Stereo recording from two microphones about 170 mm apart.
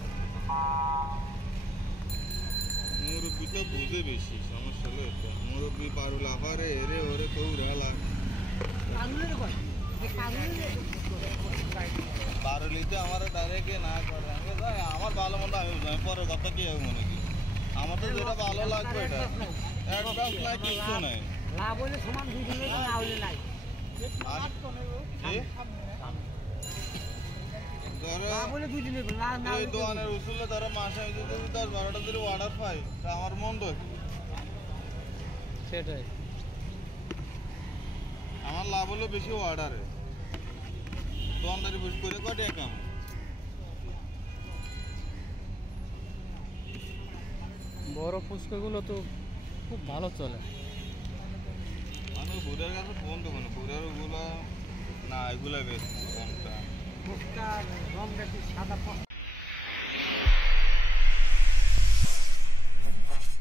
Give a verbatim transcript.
মুরব্বি তো বুঝে বেশি, সমস্যা হলো এটা। মুরব্বি পারুল আফারে এরে ওরে তো উড়ালা পারুলিতে আমার ডাইরেক্ট না করে আমার ভালো মন্দ আমি বুঝলাম, পরের কথা কি হবে মনে কি আমার তো যেটা ভালো লাগবে এটা অ্যাডভান্স নাই কিছু নাই, লাভ হলে সমান দুই দিন না হলে নাই। এই দোকানের উসুলে ধরো মাসে যদি দশ বারোটা যদি অর্ডার পাই তা আমার মন্দ সেটাই, আমার লাভ হলো বেশি অর্ডারে। দোকানদারি বসে করে কটে কাম বড় ফুচকাগুলো তো খুব ভালো চলে। মানে বুড়ার কাছে ফোন দেবো না, বুড়ার ওগুলা না এগুলা বেশ ফোনটা ফুচকা রং বেশি সাদা।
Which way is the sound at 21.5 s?
5° left (ahead or behind).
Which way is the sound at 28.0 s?
55° left (ahead or behind).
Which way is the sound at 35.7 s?
20° left (ahead or behind).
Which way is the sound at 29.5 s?
50° left (ahead or behind).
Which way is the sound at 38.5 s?
40° left (ahead or behind).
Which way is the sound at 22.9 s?
5° left (ahead or behind).